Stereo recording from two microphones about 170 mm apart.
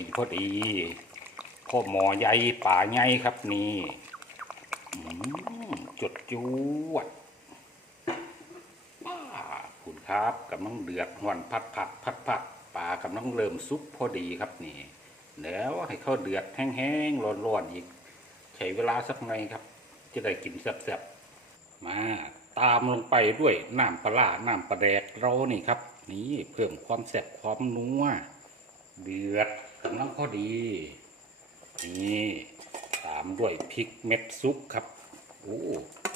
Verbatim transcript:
พอดีพ่อหมอใหญ่ป่าใหญ่ครับนี่จดจวดคุณครับกำลังเดือดหวนพัดผัดพัดผัดปลากำลังเริ่มซุปพอดีครับนี่แล้วให้เขาเดือดแห้งๆร้อนๆอีกใช้เวลาสักหน่อยครับจะได้กินแซ่บๆมาตามลงไปด้วยน้ำปลาน้ำปลาแดกเรานี่ครับนี่เพิ่มความแซ่บความนัวเดือดกำลังพอดีนี่ตามด้วยพริกเม็ดซุปครับโอ้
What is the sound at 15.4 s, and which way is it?
Speech, 5° right (ahead or behind).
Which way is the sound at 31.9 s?
45° right (ahead or behind).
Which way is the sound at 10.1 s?
Centre (ahead or behind).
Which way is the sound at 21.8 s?
35° right (ahead or behind).